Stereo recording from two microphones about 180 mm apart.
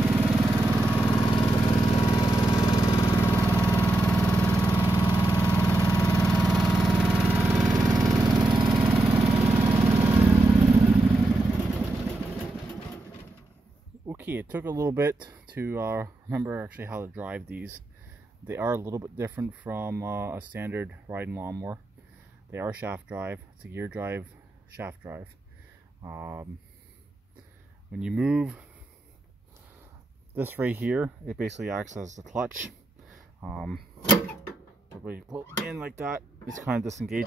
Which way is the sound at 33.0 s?
Centre (ahead or behind).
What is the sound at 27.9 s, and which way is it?
Speech, 5° right (ahead or behind).